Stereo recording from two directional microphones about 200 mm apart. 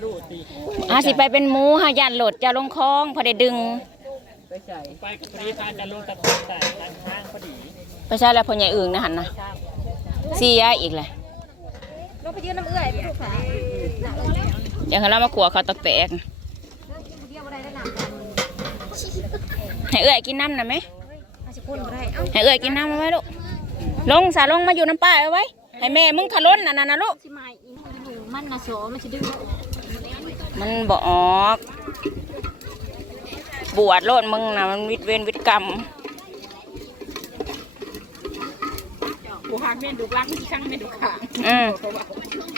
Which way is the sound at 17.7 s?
Centre (ahead or behind).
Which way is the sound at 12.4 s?
5° left (ahead or behind).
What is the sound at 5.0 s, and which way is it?
A woman's voice, 30° left (ahead or behind).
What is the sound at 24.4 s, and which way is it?
A woman's voice, 15° right (ahead or behind).